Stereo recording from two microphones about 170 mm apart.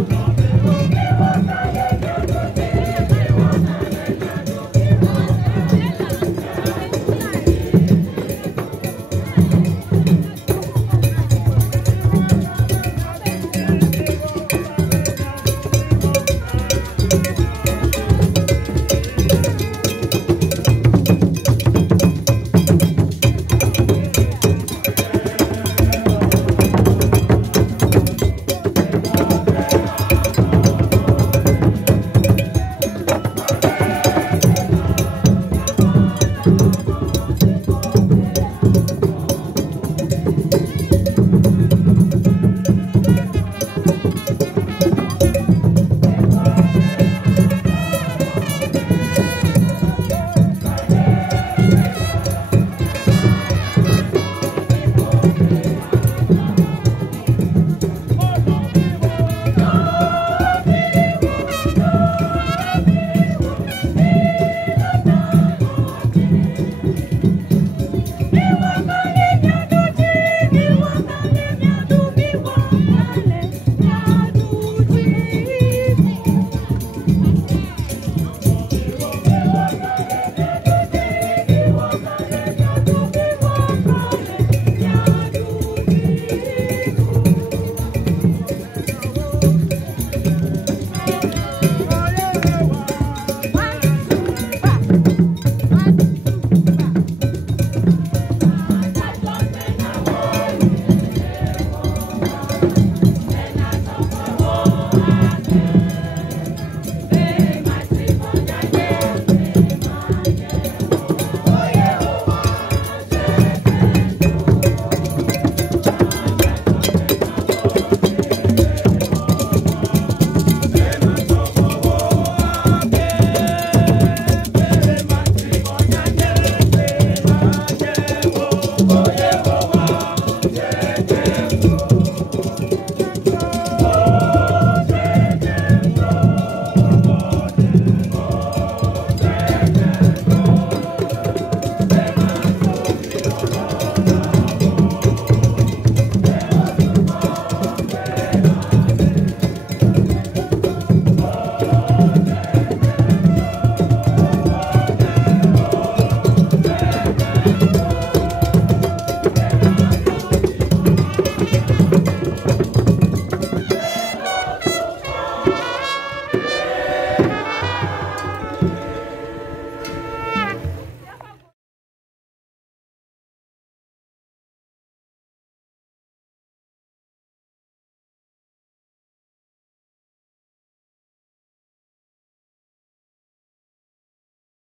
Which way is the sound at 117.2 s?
35° left (ahead or behind).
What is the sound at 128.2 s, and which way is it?
Music, 30° left (ahead or behind).